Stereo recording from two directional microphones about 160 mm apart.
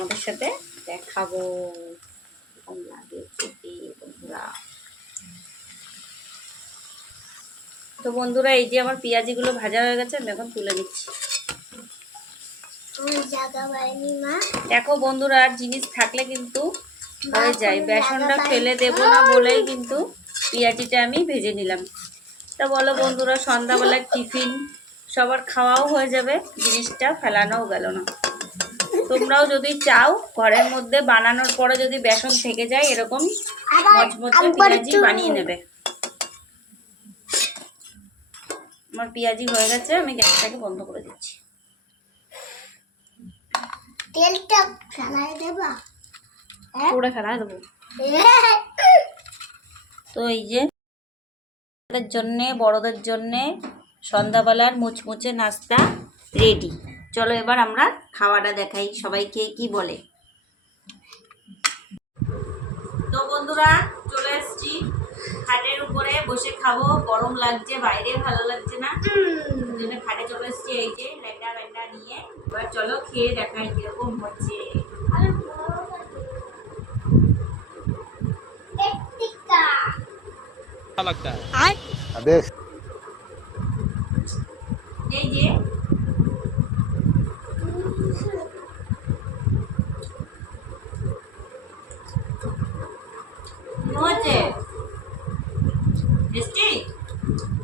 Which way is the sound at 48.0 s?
90° left.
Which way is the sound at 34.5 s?
5° left (ahead or behind).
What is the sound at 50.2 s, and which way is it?
Speech, centre (ahead or behind).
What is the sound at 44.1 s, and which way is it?
A child's voice, 50° left (ahead or behind).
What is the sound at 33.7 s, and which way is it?
A child's voice, 55° left (ahead or behind).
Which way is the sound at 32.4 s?
Centre (ahead or behind).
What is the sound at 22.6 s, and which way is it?
Speech, 15° right (ahead or behind).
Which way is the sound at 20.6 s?
5° left (ahead or behind).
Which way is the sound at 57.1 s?
10° left (ahead or behind).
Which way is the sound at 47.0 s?
5° left (ahead or behind).